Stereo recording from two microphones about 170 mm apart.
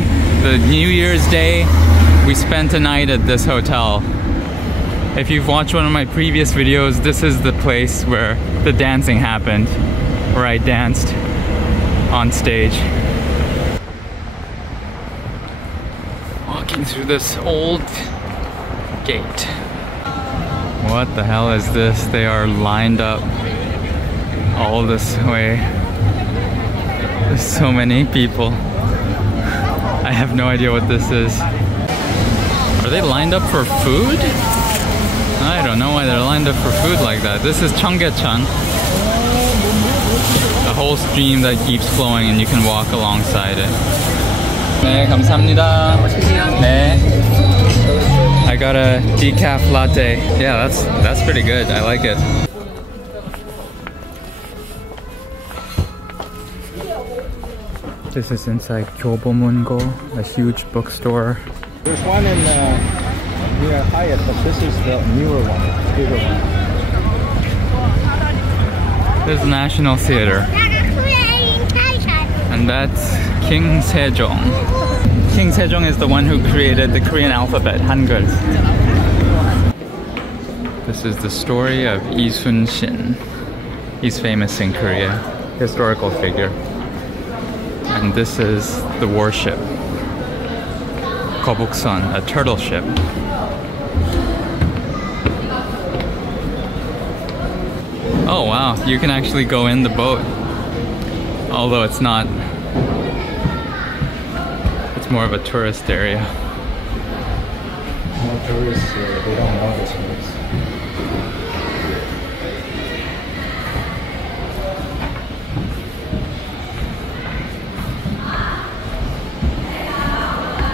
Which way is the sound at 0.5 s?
Centre (ahead or behind).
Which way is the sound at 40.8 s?
Centre (ahead or behind).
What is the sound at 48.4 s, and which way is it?
Speech, centre (ahead or behind).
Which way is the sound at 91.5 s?
5° right (ahead or behind).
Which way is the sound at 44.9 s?
5° right (ahead or behind).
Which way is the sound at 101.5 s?
Centre (ahead or behind).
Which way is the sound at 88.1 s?
Centre (ahead or behind).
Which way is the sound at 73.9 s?
Centre (ahead or behind).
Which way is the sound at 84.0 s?
Centre (ahead or behind).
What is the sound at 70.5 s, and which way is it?
Vehicle, 55° left (ahead or behind).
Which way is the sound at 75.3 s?
15° right (ahead or behind).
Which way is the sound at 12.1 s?
5° right (ahead or behind).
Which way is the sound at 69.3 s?
5° right (ahead or behind).